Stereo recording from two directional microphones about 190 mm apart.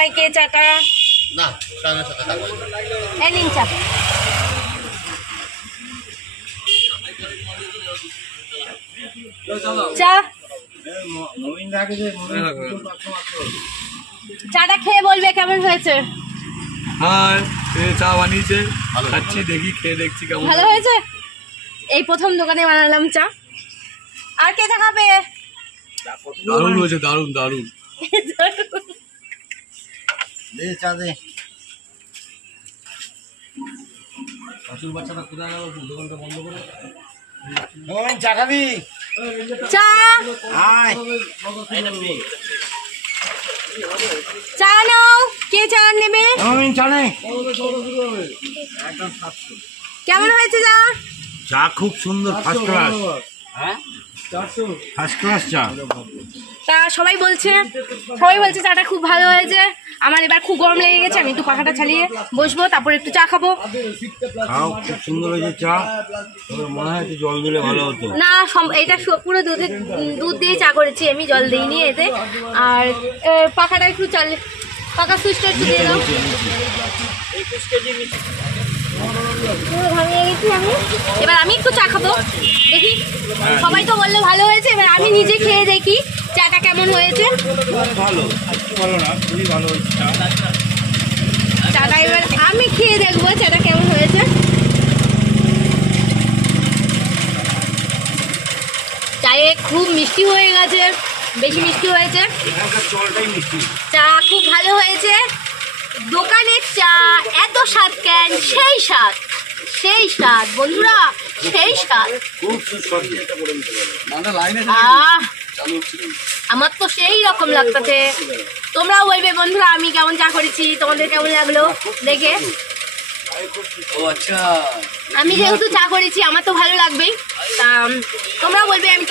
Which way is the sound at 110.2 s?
10° left (ahead or behind).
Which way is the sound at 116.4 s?
10° left (ahead or behind).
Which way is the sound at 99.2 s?
30° left (ahead or behind).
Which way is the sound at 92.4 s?
40° left (ahead or behind).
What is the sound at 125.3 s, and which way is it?
Speech, 10° left (ahead or behind).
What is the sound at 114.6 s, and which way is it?
Speech, 15° left (ahead or behind).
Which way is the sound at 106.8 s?
15° left (ahead or behind).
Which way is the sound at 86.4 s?
45° left (ahead or behind).